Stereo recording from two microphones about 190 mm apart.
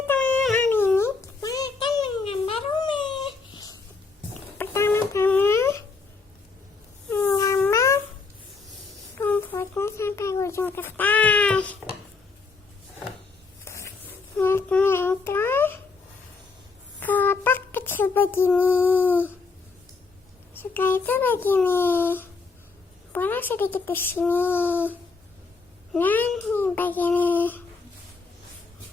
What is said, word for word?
Sampai ujung kertas. Nah, itu kotak kecil begini. Suka itu begini. Boleh sedikit di sini. Nah, ini begini.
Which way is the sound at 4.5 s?
10° left (ahead or behind).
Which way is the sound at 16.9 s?
10° left (ahead or behind).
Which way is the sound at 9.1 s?
10° left (ahead or behind).